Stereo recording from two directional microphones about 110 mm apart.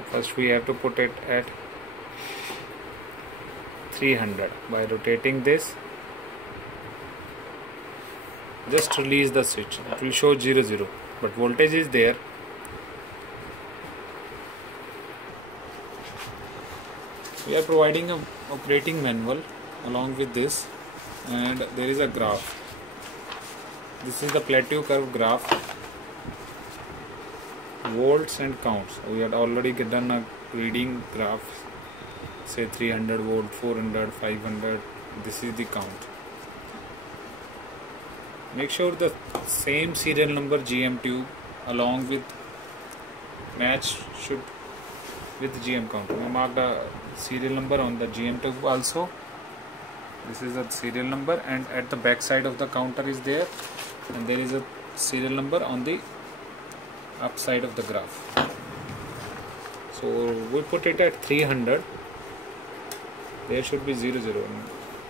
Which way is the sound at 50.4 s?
20° right (ahead or behind).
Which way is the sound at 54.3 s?
65° right (ahead or behind).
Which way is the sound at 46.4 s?
90° right.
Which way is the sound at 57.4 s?
65° right (ahead or behind).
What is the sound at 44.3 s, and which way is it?
Speech, 90° right.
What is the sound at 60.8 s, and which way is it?
Speech, 90° right.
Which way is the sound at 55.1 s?
55° right (ahead or behind).